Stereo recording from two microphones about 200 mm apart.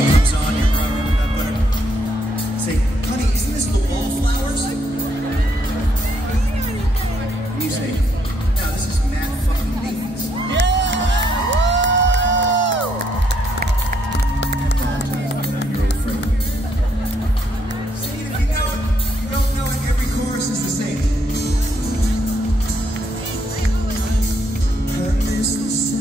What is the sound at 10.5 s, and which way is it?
Music, 60° right (ahead or behind).